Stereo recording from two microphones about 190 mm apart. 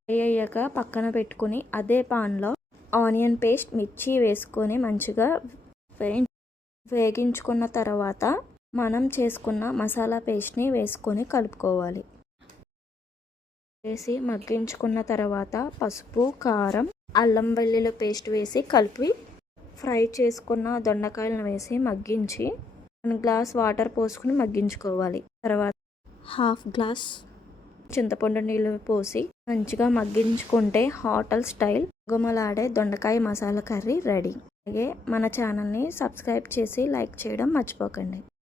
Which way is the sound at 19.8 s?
15° left (ahead or behind).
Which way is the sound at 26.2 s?
30° left (ahead or behind).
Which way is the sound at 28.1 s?
10° left (ahead or behind).